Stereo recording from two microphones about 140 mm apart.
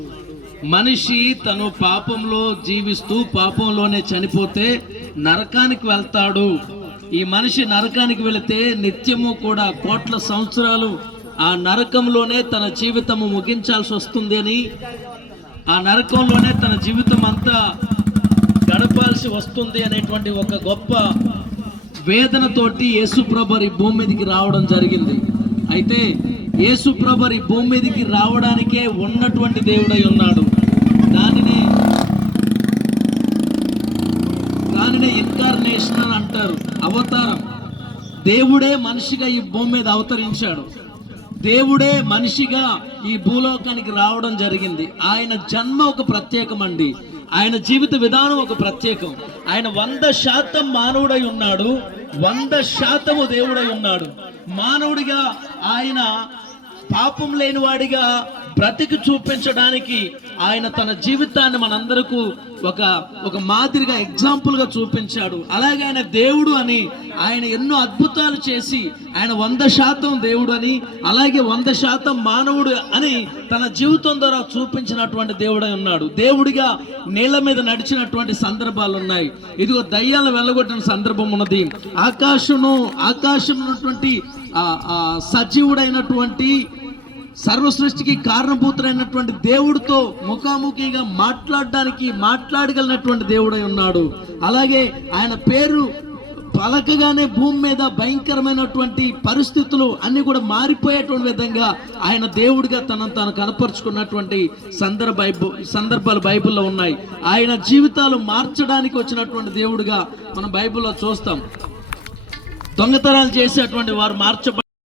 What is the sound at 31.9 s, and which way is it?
Vehicle, 30° left (ahead or behind).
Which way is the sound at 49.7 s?
60° left (ahead or behind).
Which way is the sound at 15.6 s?
65° left (ahead or behind).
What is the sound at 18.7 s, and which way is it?
Speech, 75° left (ahead or behind).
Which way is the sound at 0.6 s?
55° left (ahead or behind).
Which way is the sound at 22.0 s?
70° left (ahead or behind).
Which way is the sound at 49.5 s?
35° left (ahead or behind).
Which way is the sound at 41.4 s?
35° left (ahead or behind).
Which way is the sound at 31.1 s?
50° left (ahead or behind).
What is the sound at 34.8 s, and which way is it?
Vehicle, 40° left (ahead or behind).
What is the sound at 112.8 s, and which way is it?
A man's voice, 25° left (ahead or behind).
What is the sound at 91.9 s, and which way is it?
A man's voice, 35° left (ahead or behind).